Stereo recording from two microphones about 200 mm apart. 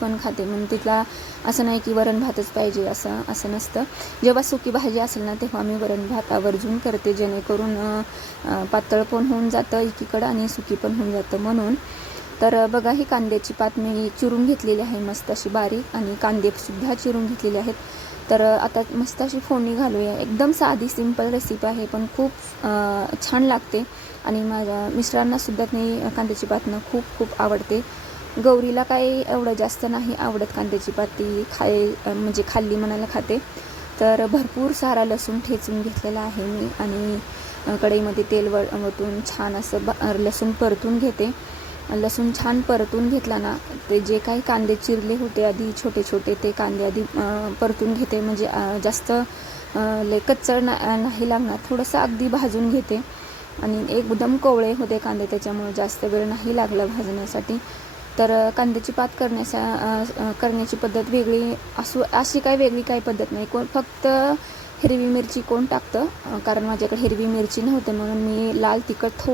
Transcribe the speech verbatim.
पण खाते, म्हणून तिथला असं नाही की वरण भातच पाहिजे असं असं नसतं. जेव्हा सुकी भाजी असेल ना तेव्हा मी वरण भात आवर्जून करते, जेणेकरून पातळ पण होऊन जातं एकीकडं आणि सुकी पण होऊन जातं म्हणून. तर बघा ही कांद्याची पात मी चिरून घेतलेली आहे मस्त अशी बारीक, आणि कांदेसुद्धा चिरून घेतलेले आहेत. तर आता मस्त अशी फोडणी घालूया. एकदम साधी सिंपल रेसिपी आहे, पण खूप छान लागते आणि माझ्या मिस्टरांनासुद्धा नाही कांद्याची पात ना खूप खूप आवडते. गौरीला काही एवढं जास्त नाही आवडत कांद्याची पात, ती खाय म्हणजे खाल्ली म्हणायला खाते. तर भरपूर सारा लसूण ठेचून घेतलेला आहे मी, आणि कढईमध्ये तेल वटून छान असं लसूण परतून घेते. लसूण छान परतून घेतला ना, ते जे काही कांदे चिरले होते आधी छोटे छोटे ते कांदे आधी परतून घेते, म्हणजे जास्त ले कच्चर नाही लागणार, थोडंसं अगदी भाजून घेते. आणि एकदम कोवळे होते कांदे, त्याच्यामुळे जास्त वेळ नाही लागला भाजण्यासाठी. तर कांद्याची पात करण्याचा करण्याची पद्धत वेगळी असू अशी काय वेगळी काही पद्धत नाही. कोण फक्त हिरवी मिरची कोण टाकतं, कारण माझ्याकडे हिरवी मिरची नव्हते म्हणून मी लाल तिखट थोडं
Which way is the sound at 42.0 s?
15° right (ahead or behind).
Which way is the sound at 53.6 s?
15° right (ahead or behind).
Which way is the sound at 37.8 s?
15° right (ahead or behind).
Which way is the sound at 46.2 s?
20° right (ahead or behind).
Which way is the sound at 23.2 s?
20° right (ahead or behind).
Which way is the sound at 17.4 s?
20° right (ahead or behind).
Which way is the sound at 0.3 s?
20° right (ahead or behind).